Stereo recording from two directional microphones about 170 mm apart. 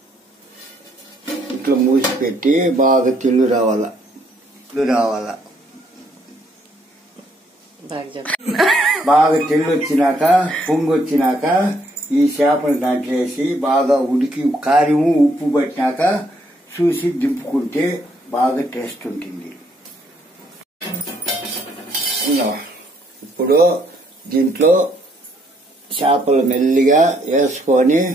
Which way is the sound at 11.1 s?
10° right (ahead or behind).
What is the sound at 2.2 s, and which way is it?
Speech, 50° right (ahead or behind).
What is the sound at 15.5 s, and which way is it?
Speech, 10° left (ahead or behind).